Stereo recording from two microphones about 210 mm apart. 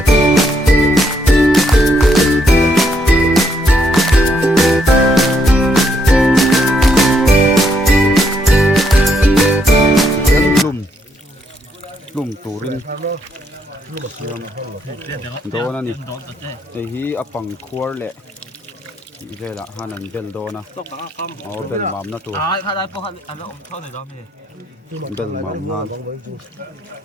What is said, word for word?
lùng tủ rin đó nè đây hi apang khuar lệ đây là han anh bel đó na oh bel mam na tu bel mam na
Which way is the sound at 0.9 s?
Centre (ahead or behind).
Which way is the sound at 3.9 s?
Centre (ahead or behind).